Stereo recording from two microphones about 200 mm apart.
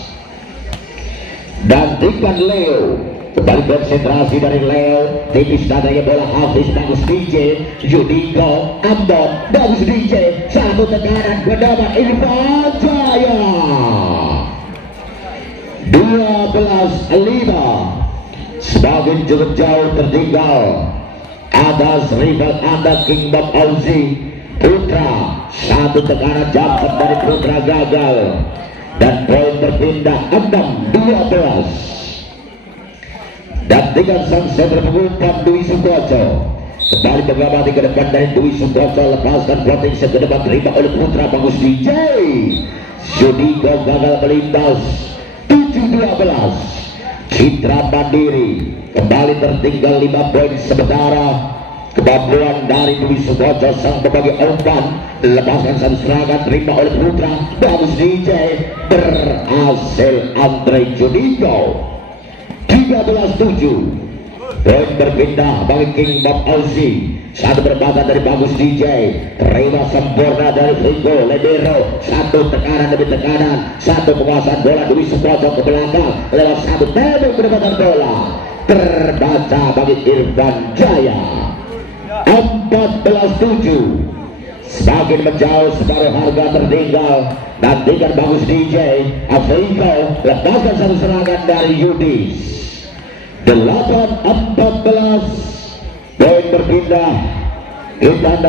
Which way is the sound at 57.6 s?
55° left (ahead or behind).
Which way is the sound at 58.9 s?
55° left (ahead or behind).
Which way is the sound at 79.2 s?
55° left (ahead or behind).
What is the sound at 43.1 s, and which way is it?
A man's voice, 55° left (ahead or behind).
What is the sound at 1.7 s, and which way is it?
A man's voice, 40° left (ahead or behind).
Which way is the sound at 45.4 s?
55° left (ahead or behind).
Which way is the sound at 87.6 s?
55° left (ahead or behind).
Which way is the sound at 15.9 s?
50° left (ahead or behind).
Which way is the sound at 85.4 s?
50° left (ahead or behind).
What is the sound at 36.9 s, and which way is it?
A man's voice, 55° left (ahead or behind).